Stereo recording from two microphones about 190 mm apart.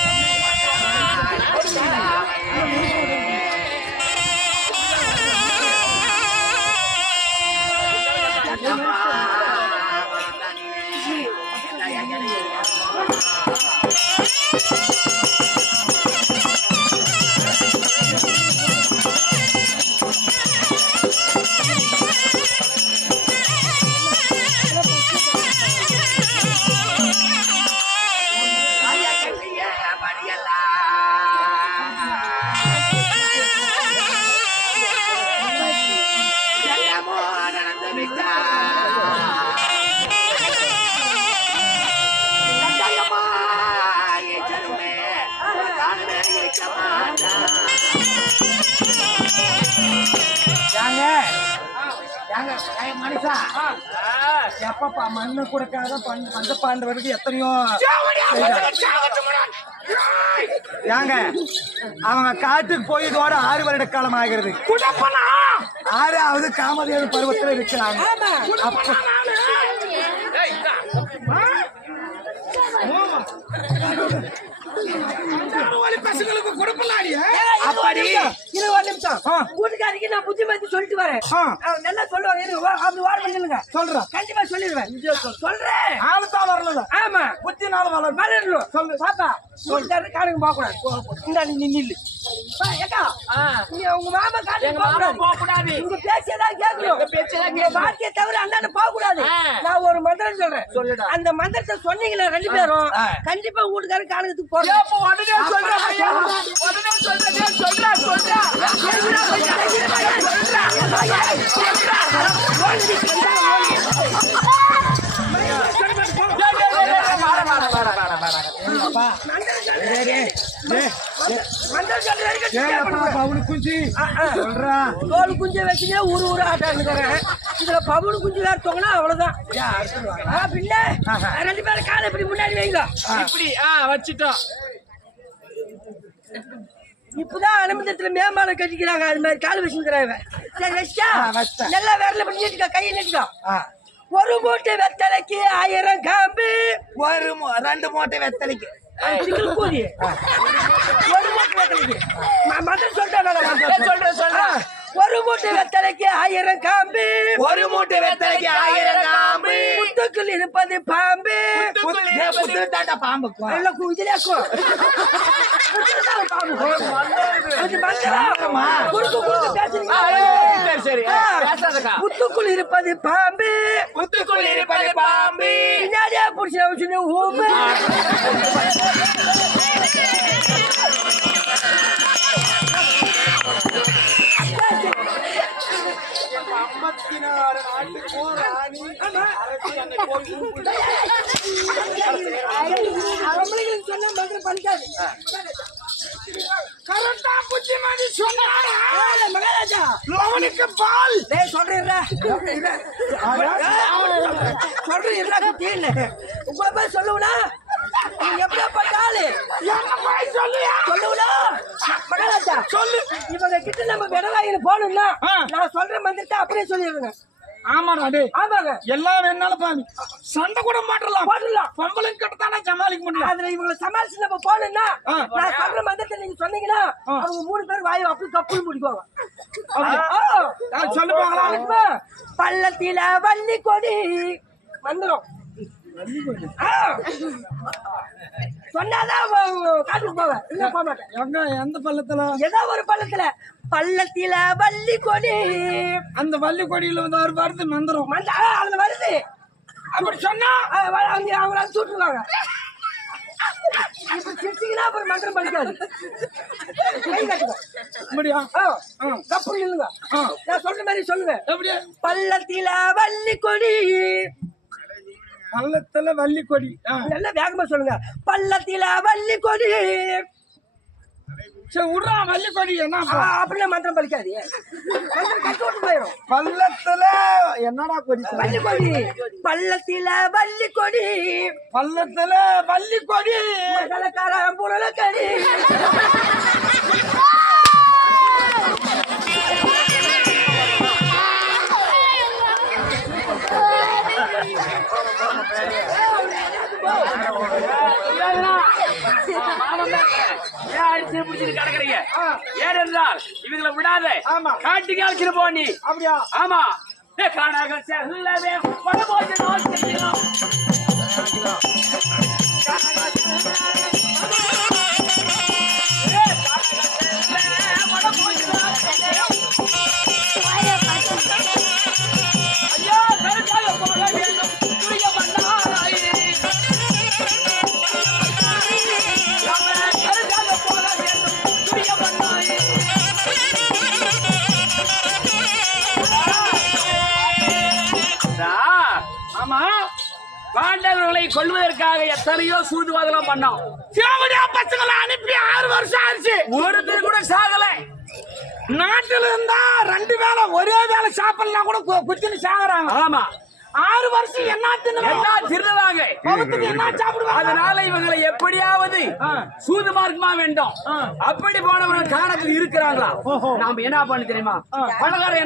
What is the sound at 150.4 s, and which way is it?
Snicker, 60° right (ahead or behind).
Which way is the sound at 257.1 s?
5° left (ahead or behind).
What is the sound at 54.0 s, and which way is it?
Speech, 15° left (ahead or behind).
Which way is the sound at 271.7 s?
20° right (ahead or behind).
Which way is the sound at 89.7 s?
5° right (ahead or behind).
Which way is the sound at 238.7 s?
5° right (ahead or behind).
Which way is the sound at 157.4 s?
10° left (ahead or behind).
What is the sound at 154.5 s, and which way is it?
Speech, 5° right (ahead or behind).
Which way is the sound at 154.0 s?
20° right (ahead or behind).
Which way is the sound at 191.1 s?
40° right (ahead or behind).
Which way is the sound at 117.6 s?
10° right (ahead or behind).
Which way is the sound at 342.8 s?
10° left (ahead or behind).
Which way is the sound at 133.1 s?
10° left (ahead or behind).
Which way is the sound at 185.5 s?
20° right (ahead or behind).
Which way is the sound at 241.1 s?
20° right (ahead or behind).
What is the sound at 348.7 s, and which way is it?
Speech, 5° right (ahead or behind).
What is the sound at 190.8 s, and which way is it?
Speech, 25° right (ahead or behind).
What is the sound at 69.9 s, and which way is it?
Chatter, 45° right (ahead or behind).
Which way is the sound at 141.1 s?
10° left (ahead or behind).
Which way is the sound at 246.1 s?
20° right (ahead or behind).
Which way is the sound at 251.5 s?
Centre (ahead or behind).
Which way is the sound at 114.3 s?
15° right (ahead or behind).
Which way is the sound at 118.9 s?
35° left (ahead or behind).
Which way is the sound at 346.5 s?
15° left (ahead or behind).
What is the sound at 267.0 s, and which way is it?
Speech, centre (ahead or behind).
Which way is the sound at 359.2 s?
10° right (ahead or behind).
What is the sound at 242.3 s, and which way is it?
Speech, centre (ahead or behind).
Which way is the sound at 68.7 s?
60° left (ahead or behind).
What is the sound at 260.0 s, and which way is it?
A man's voice, 20° right (ahead or behind).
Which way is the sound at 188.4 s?
25° right (ahead or behind).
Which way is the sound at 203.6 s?
40° right (ahead or behind).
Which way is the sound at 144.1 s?
5° right (ahead or behind).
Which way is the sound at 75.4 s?
65° left (ahead or behind).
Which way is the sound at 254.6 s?
5° left (ahead or behind).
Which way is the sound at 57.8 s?
20° right (ahead or behind).